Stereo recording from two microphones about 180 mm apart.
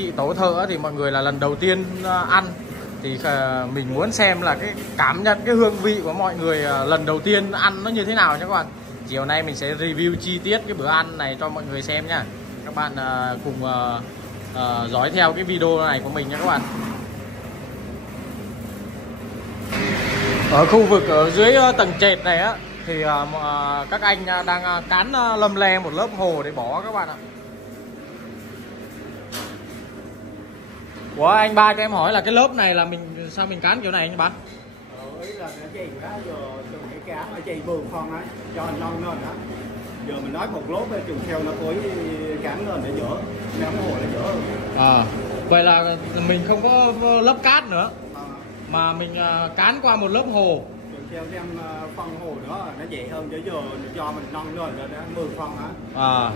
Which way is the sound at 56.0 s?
40° left (ahead or behind).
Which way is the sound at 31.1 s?
10° left (ahead or behind).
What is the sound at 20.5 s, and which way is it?
Speech, 25° left (ahead or behind).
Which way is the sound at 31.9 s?
30° left (ahead or behind).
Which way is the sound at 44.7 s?
50° left (ahead or behind).